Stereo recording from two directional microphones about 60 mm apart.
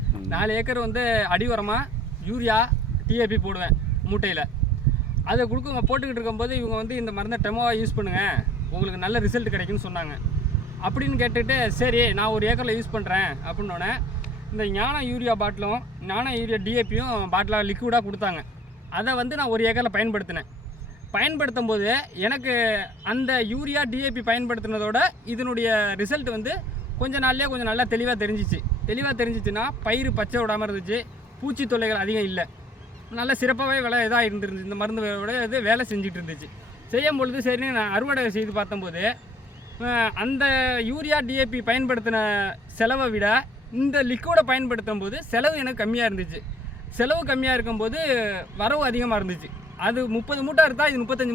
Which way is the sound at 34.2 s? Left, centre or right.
Right.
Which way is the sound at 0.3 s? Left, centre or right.
Right.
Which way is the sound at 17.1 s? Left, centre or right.
Right.